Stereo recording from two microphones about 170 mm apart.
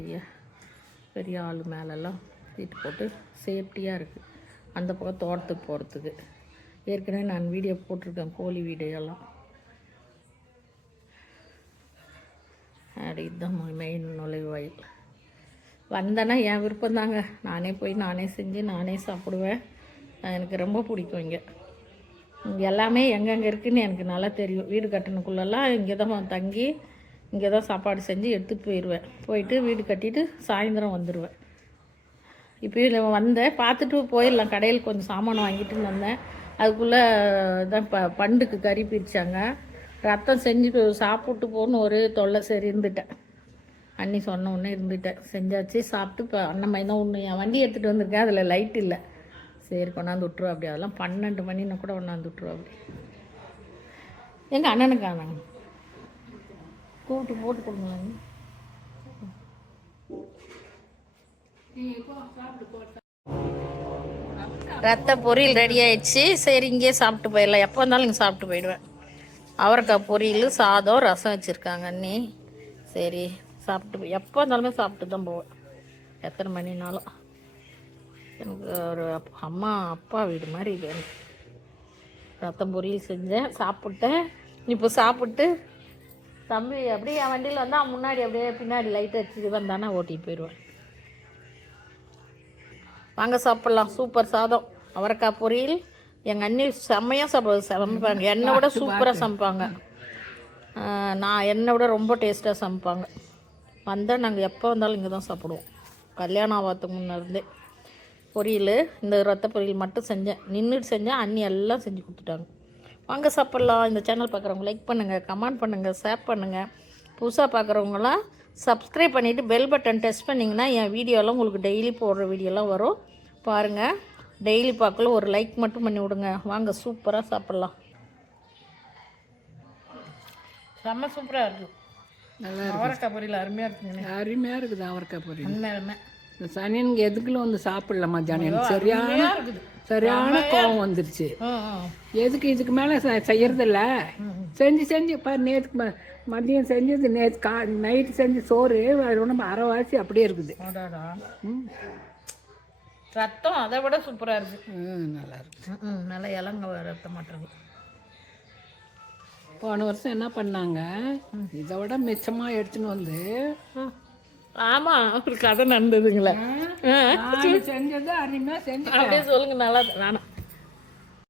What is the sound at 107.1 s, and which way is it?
A woman's voice, centre (ahead or behind).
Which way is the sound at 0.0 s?
10° left (ahead or behind).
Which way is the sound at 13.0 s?
10° left (ahead or behind).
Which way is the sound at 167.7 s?
10° left (ahead or behind).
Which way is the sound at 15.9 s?
10° left (ahead or behind).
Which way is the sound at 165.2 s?
65° left (ahead or behind).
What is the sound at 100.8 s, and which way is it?
A woman's voice, 5° left (ahead or behind).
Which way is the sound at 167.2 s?
10° right (ahead or behind).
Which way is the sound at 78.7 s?
Centre (ahead or behind).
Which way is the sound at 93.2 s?
Centre (ahead or behind).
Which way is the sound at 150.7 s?
10° left (ahead or behind).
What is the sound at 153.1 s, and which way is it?
A woman's voice, 5° left (ahead or behind).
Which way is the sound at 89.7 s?
5° left (ahead or behind).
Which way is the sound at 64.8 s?
5° right (ahead or behind).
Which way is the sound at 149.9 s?
10° right (ahead or behind).